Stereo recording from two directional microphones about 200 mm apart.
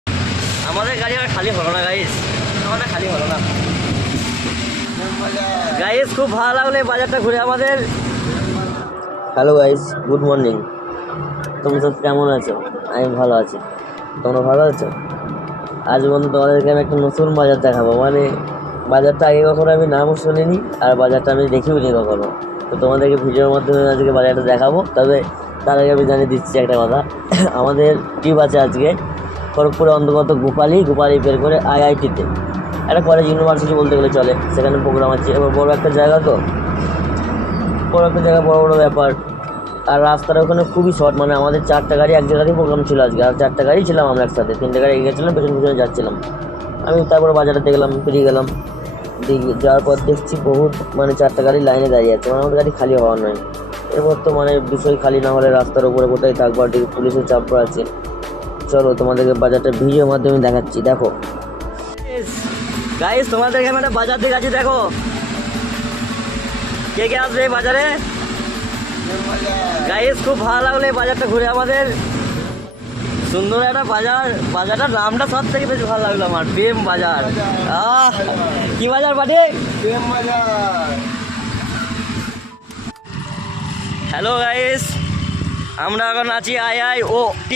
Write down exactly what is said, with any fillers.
আমাদের গাড়ি আর খালি হলো না গাইস, আমাদের খালি হলো না গাইস। খুব ভালো লাগলো এই বাজারটা ঘুরে আমাদের। Hello guys, good morning. তোমরা সব কেমন আছো? আমি ভালো আছি, তোমরা ভালো আছো? আজ বন্ধু তোমাদেরকে আমি একটা নতুন বাজার দেখাবো। মানে বাজারটা আগে কখনো আমি নামও শুনিনি আর বাজারটা আমি দেখিও নি কখনো। তো তোমাদেরকে ভিডিওর মাধ্যমে আজকে বাজারটা দেখাবো। তবে তার আগে আমি জানিয়ে দিচ্ছি একটা কথা, আমাদের ট্রিপ আছে আজকে খড়গপুরের অন্তর্গত গোপালি গোপালি বের করে আইআইটিতে, একটা কলেজ ইউনিভার্সিটি বলতে গেলে চলে। সেখানে প্রোগ্রাম আছে, এবার বড়ো একটা জায়গা, তো বড়ো একটা জায়গা, বড়ো বড়ো ব্যাপার। আর রাস্তাটা ওখানে খুবই শর্ট, মানে আমাদের চারটা গাড়ি এক জায়গাতেই প্রোগ্রাম ছিল আজকে। আর চারটা গাড়ি ছিলাম আমরা একসাথে, তিনটে গাড়ি এগিয়ে গেছিলাম, পেছনে পেছনে যাচ্ছিলাম আমি। তারপরে বাজারে দেখলাম, ফিরে গেলাম, যাওয়ার পর দেখছি বহুত মানে চারটা গাড়ি লাইনে দাঁড়িয়ে আছে, মানে আমার গাড়ি খালি হওয়ার নয়। এরপর তো মানে বিষয় খালি না হলে রাস্তার উপরে কোথায় থাকবো, আর পুলিশের চাপ আছে। চলো তোমাদেরকে বাজারটা ভিডিওর মাধ্যমে দেখাচ্ছি, দেখো গাইস। তোমাদেরকে আমি একটা বাজার দেখাচ্ছি, দেখো কে কে আসবে এই বাজারে গাইস। খুব ভালো লাগলো এই বাজারটা ঘুরে আমাদের। সুন্দর একটা বাজার, বাজারটার নামটা সব থেকে বেশি ভালো লাগলো আমার, প্রেম বাজার। আহ কি বাজার বাটে? প্রেম বাজার। হ্যালো গাইস, আমরা এখন আছি আই আই ও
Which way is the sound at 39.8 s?
15° left (ahead or behind).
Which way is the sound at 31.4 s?
15° left (ahead or behind).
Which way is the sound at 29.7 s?
Centre (ahead or behind).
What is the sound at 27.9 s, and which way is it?
Speech, centre (ahead or behind).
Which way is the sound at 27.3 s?
15° left (ahead or behind).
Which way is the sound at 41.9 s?
15° left (ahead or behind).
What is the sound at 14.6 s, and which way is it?
Speech, 15° left (ahead or behind).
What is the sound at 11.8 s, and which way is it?
Speech, 10° left (ahead or behind).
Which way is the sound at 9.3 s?
20° left (ahead or behind).